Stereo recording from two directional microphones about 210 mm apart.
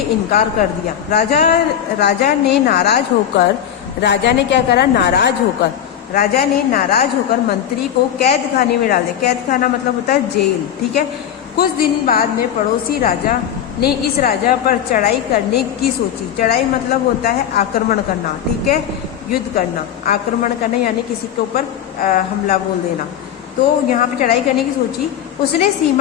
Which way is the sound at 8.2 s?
50° left (ahead or behind).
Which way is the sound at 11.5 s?
45° left (ahead or behind).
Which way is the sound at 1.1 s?
45° left (ahead or behind).